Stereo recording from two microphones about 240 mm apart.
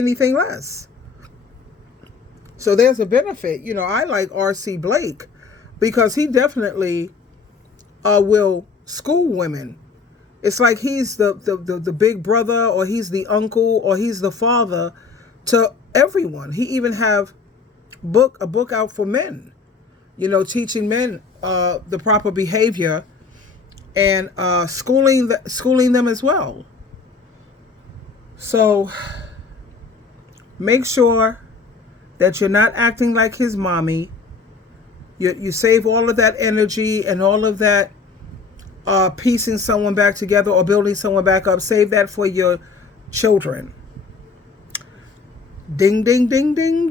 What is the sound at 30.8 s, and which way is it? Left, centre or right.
Speech, centre.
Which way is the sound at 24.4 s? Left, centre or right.
Right.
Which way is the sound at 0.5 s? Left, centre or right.
Centre.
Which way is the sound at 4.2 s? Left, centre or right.
Centre.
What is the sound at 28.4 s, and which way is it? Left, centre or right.
Speech, centre.